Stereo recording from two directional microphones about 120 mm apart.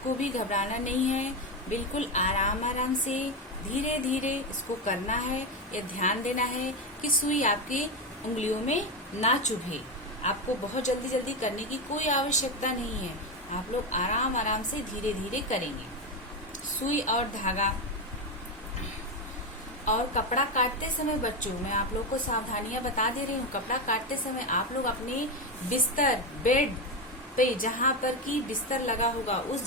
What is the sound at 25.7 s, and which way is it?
A woman's voice, 90° left.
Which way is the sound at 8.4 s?
80° left.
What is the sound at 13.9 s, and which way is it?
A woman's voice, 85° left.